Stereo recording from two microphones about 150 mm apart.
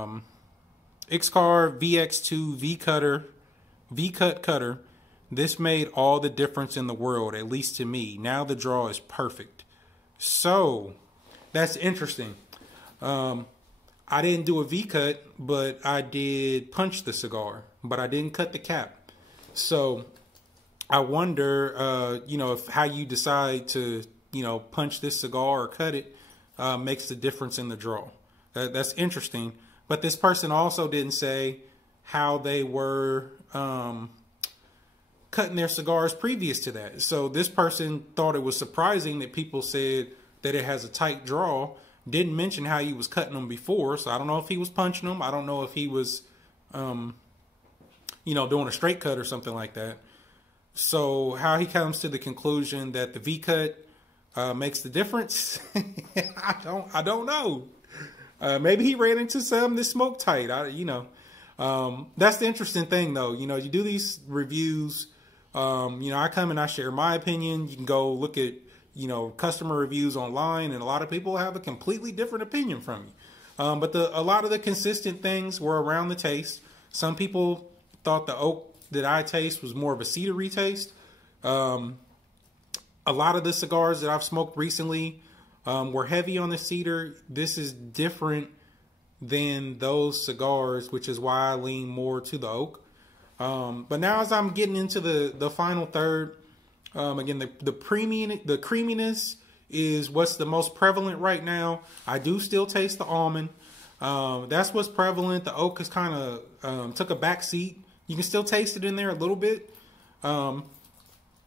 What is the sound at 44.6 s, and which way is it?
Speech, 15° right (ahead or behind).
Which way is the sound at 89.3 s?
20° right (ahead or behind).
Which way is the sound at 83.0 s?
20° right (ahead or behind).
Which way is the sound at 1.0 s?
20° right (ahead or behind).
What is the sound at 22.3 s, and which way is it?
Speech, 20° right (ahead or behind).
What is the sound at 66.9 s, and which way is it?
A man's voice, 20° right (ahead or behind).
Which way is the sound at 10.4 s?
20° right (ahead or behind).